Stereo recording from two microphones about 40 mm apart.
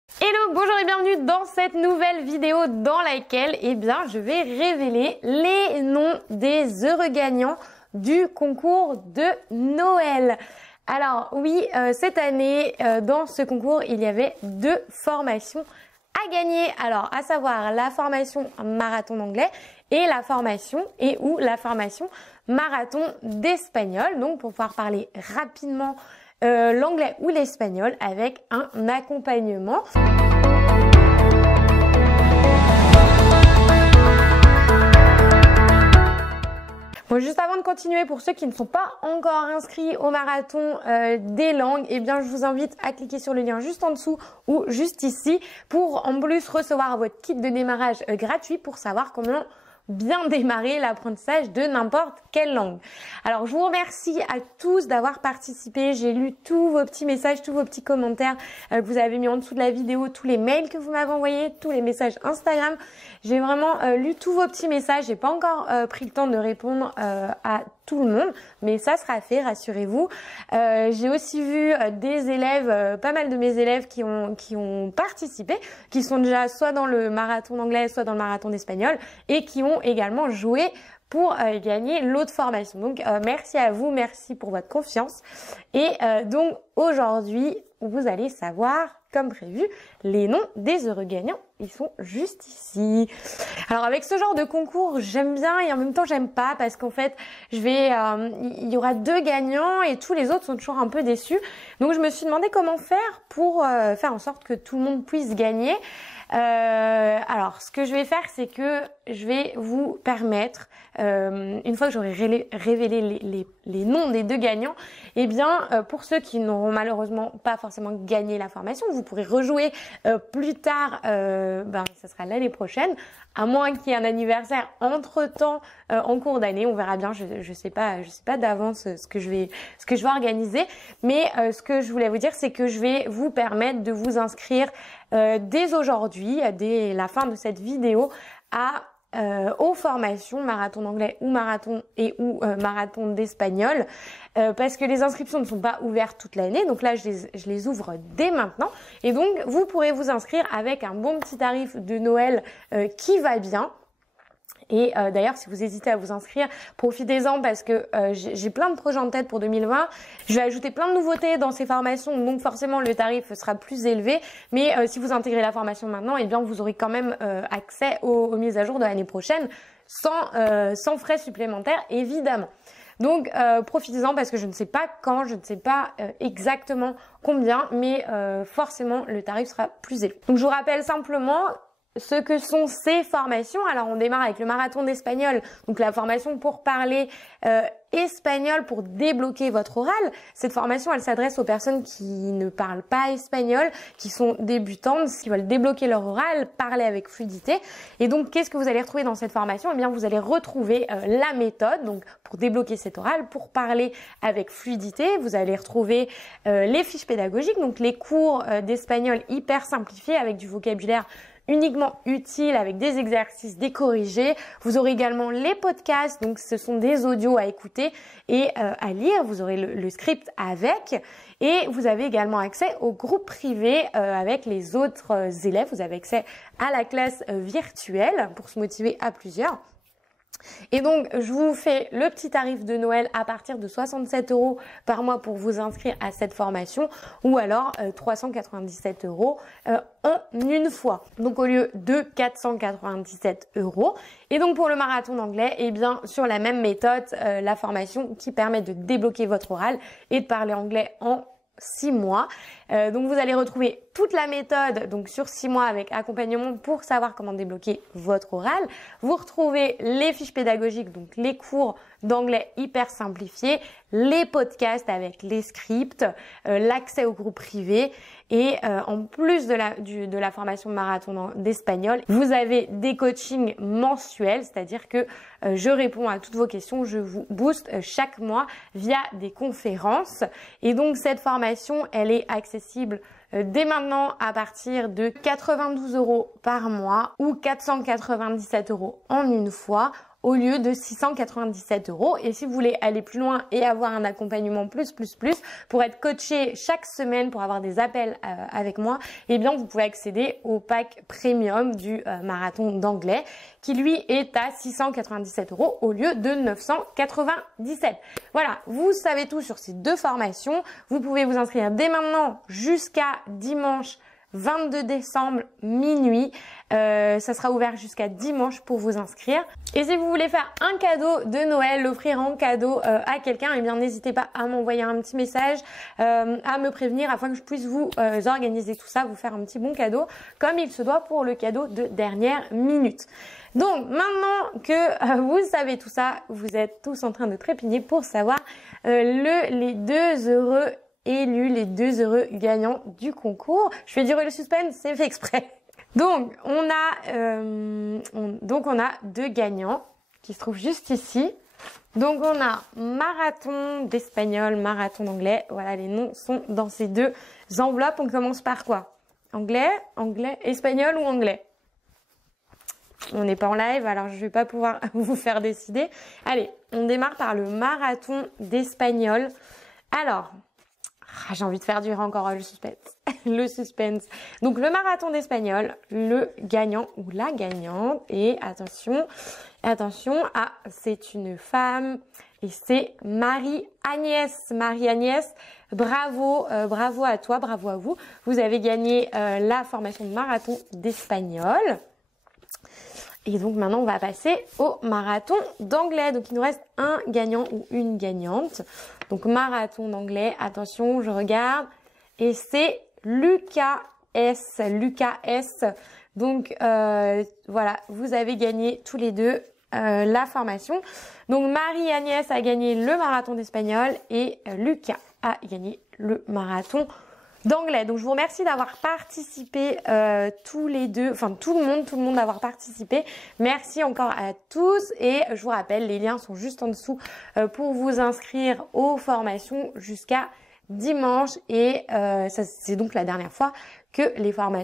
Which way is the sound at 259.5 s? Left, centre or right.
Centre.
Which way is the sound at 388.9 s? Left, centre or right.
Centre.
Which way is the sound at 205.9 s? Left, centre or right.
Centre.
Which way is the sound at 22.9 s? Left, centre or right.
Centre.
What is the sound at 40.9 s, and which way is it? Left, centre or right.
A woman's voice, centre.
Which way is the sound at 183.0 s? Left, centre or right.
Centre.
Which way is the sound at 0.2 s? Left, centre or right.
Centre.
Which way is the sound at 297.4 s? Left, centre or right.
Centre.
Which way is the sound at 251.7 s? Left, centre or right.
Centre.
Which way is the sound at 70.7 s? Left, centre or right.
Centre.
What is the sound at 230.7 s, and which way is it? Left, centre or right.
A woman's voice, centre.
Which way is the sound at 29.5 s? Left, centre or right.
Centre.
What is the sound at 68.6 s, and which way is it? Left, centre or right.
Speech, centre.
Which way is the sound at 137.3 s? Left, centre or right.
Centre.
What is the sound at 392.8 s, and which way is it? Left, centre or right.
A woman's voice, centre.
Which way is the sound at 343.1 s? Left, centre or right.
Centre.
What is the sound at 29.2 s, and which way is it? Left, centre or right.
A woman's voice, centre.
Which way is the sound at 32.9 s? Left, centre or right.
Centre.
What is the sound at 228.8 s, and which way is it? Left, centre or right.
Speech, centre.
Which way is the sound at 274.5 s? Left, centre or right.
Centre.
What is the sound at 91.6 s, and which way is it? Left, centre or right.
Speech, centre.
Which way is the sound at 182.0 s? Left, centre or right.
Left.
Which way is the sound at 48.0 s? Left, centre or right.
Centre.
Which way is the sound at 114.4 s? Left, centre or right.
Centre.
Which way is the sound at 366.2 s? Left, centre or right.
Centre.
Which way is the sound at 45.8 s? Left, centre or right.
Centre.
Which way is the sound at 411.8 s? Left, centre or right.
Centre.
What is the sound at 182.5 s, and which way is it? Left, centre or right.
A woman's voice, centre.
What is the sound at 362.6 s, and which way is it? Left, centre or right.
Speech, centre.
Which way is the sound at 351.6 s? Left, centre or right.
Centre.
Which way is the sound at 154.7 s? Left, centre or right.
Centre.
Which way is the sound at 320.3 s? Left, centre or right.
Centre.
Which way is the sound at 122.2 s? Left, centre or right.
Centre.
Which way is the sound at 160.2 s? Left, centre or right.
Centre.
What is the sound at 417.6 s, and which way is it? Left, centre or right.
A woman's voice, centre.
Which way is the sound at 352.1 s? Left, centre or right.
Centre.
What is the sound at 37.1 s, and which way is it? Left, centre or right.
A woman's voice, centre.